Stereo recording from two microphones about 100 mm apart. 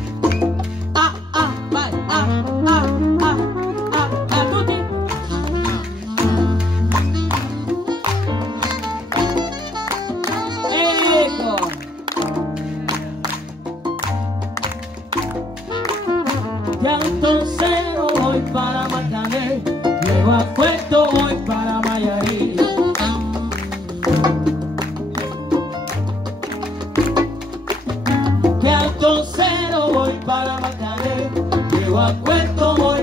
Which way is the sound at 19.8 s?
45° right (ahead or behind).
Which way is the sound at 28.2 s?
45° right (ahead or behind).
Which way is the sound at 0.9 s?
45° right (ahead or behind).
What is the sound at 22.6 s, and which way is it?
Music, 45° right (ahead or behind).